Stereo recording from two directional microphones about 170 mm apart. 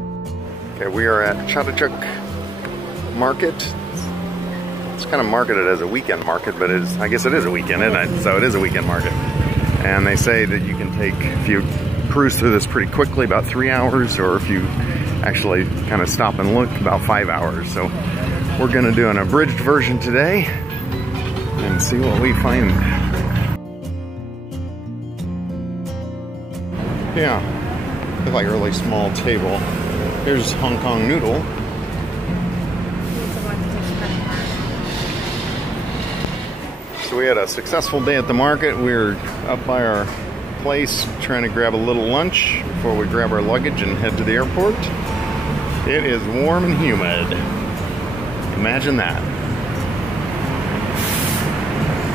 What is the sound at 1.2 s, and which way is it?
Speech, 20° left (ahead or behind).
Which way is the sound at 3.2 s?
20° left (ahead or behind).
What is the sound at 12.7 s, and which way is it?
Speech, 5° left (ahead or behind).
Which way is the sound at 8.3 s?
20° left (ahead or behind).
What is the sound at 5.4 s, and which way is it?
Speech, 10° left (ahead or behind).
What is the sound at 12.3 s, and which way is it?
Speech, 15° left (ahead or behind).